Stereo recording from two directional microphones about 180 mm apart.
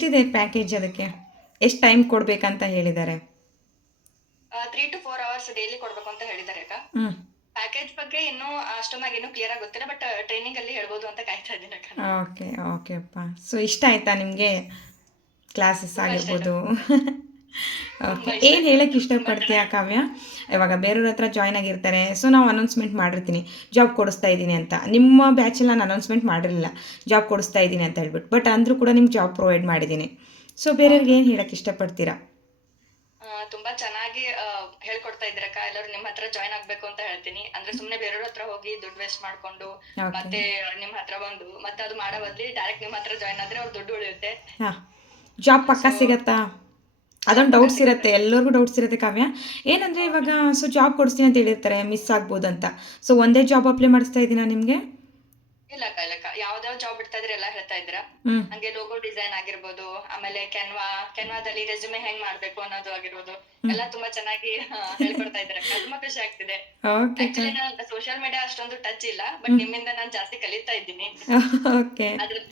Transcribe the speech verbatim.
ಎಷ್ಟಿದೆ ಪ್ಯಾಕೇಜ್, ಅದಕ್ಕೆ ಎಷ್ಟು ಟೈಮ್ ಕೊಡಬೇಕಂತ ಹೇಳಿದ್ದಾರೆ? Three to four hours daily ಕೊಡಬೇಕು ಅಂತ ಹೇಳಿದ್ದಾರೆ ಅಕ್ಕ. ಪ್ಯಾಕೇಜ್ ಬಗ್ಗೆ ಇನ್ನೂ ಅಷ್ಟೊಂದಾಗಿ ಇನ್ನೂ ಕ್ಲಿಯರ್ ಆಗಿ ಗೊತ್ತಿಲ್ಲ, ಬಟ್ ಟ್ರೈನಿಂಗ್ ಅಲ್ಲಿ ಹೇಳ್ಬೋದು ಅಂತ ಕಾಯ್ತಾ ಇದ್ದೀನಿ ಅಕ್ಕ. ಓಕೆ ಓಕೆ ಅಪ್ಪ. ಸೊ ಇಷ್ಟ ಆಯ್ತಾ ನಿಮಗೆ ಕ್ಲಾಸಸ್ ಆಗಿರ್ಬೋದು? ಓಕೆ, ಏನು ಹೇಳಕ್ಕೆ ಇಷ್ಟಪಡ್ತೀಯಾ ಕಾವ್ಯ? ಇವಾಗ ಬೇರೆಯವ್ರ ಹತ್ರ ಜಾಯ್ನ್ ಆಗಿರ್ತಾರೆ, ಸೊ ನಾವು ಅನೌನ್ಸ್ಮೆಂಟ್ ಮಾಡಿರ್ತೀನಿ ಜಾಬ್ ಕೊಡಿಸ್ತಾ ಇದ್ದೀನಿ ಅಂತ. ನಿಮ್ಮ ಬ್ಯಾಚಲ್ಲಿ ನಾನು ಅನೌನ್ಸ್ಮೆಂಟ್ ಮಾಡಿರಲಿಲ್ಲ ಜಾಬ್ ಕೊಡಿಸ್ತಾ ಇದ್ದೀನಿ ಅಂತ ಹೇಳ್ಬಿಟ್ಟು, ಬಟ್ ಅಂದರೂ ಕೂಡ ನಿಮ್ಗೆ ಜಾಬ್ ಪ್ರೊವೈಡ್ ಮಾಡಿದ್ದೀನಿ. ಸೊ ಬೇರೆಯವ್ರಿಗೆ ಏನು ಹೇಳಕ್ಕೆ ಇಷ್ಟಪಡ್ತೀರಾ? ತುಂಬಾ ಚೆನ್ನಾಗಿ ಹೇಳ್ಕೊಡ್ತಾ ಇದ್ರಕ್ಕ, ಎಲ್ಲರೂ ನಿಮ್ಮ ಹತ್ರ ಜಾಯ್ನ್ ಆಗ್ಬೇಕು ಅಂತ ಹೇಳ್ತೀನಿ. ಅಂದ್ರೆ ಸುಮ್ನೆ ಬೇರೆಯವ್ರ ಹತ್ರ ಹೋಗಿ ದುಡ್ಡು ವೇಸ್ಟ್ ಮಾಡ್ಕೊಂಡು ಮತ್ತೆ ನಿಮ್ ಹತ್ರ ಬಂದು ಮತ್ತೆ ಅದು ಮಾಡೋ ಬದ್ಲಿ ಡೈರೆಕ್ಟ್ ನಿಮ್ ಹತ್ರ ಜಾಯ್ನ್ ಆದ್ರೆ ಅವ್ರ ದುಡ್ಡು ಉಳಿಯುತ್ತೆ, ಜಾಬ್ ಪಕ್ಕ ಸಿಗತ್ತಾ? ಅದೊಂದು ಡೌಟ್ಸ್ ಇರುತ್ತೆ, ಎಲ್ಲರಿಗೂ ಡೌಟ್ಸ್ ಇರುತ್ತೆ ಕಾವ್ಯ. ಏನಂದರೆ ಇವಾಗ ಸೊ ಜಾಬ್ ಕೊಡಿಸ್ತೀನಿ ಅಂತ ಹೇಳಿರ್ತಾರೆ, ಮಿಸ್ ಆಗ್ಬೋದು ಅಂತ. ಸೊ ಒಂದೇ ಜಾಬ್ ಅಪ್ಲೈ ಮಾಡಿಸ್ತಾ ಇದ್ದೀನಾ ನಿಮಗೆ? ಇಲ್ಲ ಅಕ್ಕ, ಇಲ್ಲ ಅಕ್ಕ, ಯಾವ್ದಾವ್ ಜಾಬ್ ಇಡ್ತಾ ಇದ್ರೆ ಎಲ್ಲ ಹೇಳ್ತಾ ಇದ್ರ. ಹಂಗೆ ಲೋಗೋ ಡಿಸೈನ್ ಆಗಿರ್ಬೋದು, ಆಮೇಲೆ ಕೆನ್ವಾ ಕೆನ್ವಾದಲ್ಲಿ ರೆಸ್ಯೂಮೆ ಹೆಂಗ್ ಮಾಡ್ಬೇಕು ಅನ್ನೋದು ಆಗಿರ್ಬೋದು, ಎಲ್ಲ ತುಂಬಾ ಚೆನ್ನಾಗಿ ಹೇಳ್ಕೊಡ್ತಾ ಇದ್ದಾರೆ. ತುಂಬಾ ಖುಷಿ ಆಗ್ತಿದೆ. ಆಕ್ಚುಲಿ ನಾನು ಸೋಷಿಯಲ್ ಮೀಡಿಯಾ ಅಷ್ಟೊಂದು ಟಚ್ ಇಲ್ಲ, ಬಟ್ ನಿಮ್ಮಿಂದ ನಾನು ಜಾಸ್ತಿ ಕಲಿತಾ ಇದ್ದೀನಿ. ಅದ್ರ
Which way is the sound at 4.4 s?
10° left (ahead or behind).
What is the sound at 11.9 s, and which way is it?
Speech, 30° left (ahead or behind).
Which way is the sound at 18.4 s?
30° left (ahead or behind).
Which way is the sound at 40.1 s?
5° left (ahead or behind).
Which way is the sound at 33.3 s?
5° left (ahead or behind).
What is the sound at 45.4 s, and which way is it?
A woman's voice, 30° left (ahead or behind).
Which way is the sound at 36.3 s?
Centre (ahead or behind).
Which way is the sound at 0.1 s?
30° left (ahead or behind).